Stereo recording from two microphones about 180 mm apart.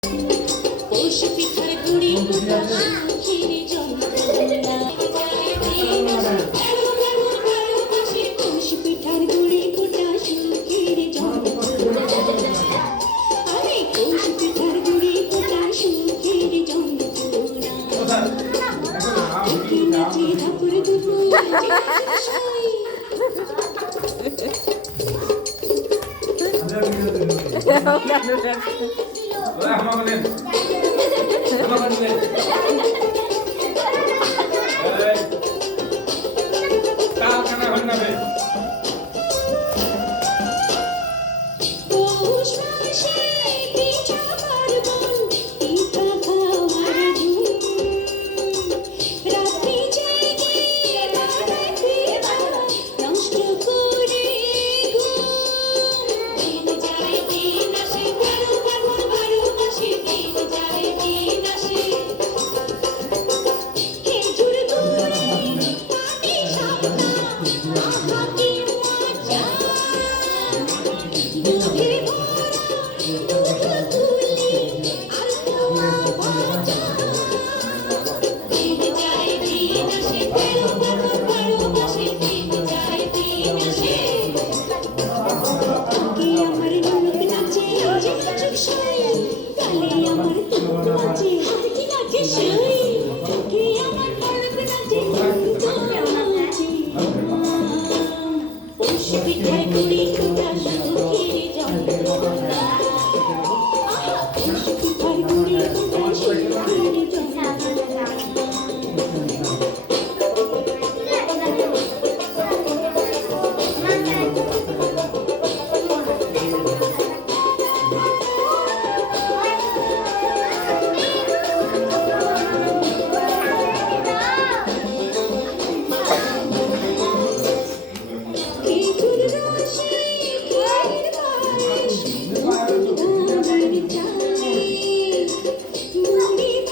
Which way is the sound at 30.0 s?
50° left (ahead or behind).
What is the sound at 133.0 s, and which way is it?
Music, 50° left (ahead or behind).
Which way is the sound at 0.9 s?
45° left (ahead or behind).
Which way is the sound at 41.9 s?
40° left (ahead or behind).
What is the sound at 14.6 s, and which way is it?
Music, 45° left (ahead or behind).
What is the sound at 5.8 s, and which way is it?
Music, 50° left (ahead or behind).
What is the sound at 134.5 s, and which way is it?
Music, 50° left (ahead or behind).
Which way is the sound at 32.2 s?
50° left (ahead or behind).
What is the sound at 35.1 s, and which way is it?
Music, 45° left (ahead or behind).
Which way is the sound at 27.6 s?
25° left (ahead or behind).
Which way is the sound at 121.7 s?
25° left (ahead or behind).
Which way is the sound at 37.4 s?
45° left (ahead or behind).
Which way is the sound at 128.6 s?
45° left (ahead or behind).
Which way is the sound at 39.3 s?
45° left (ahead or behind).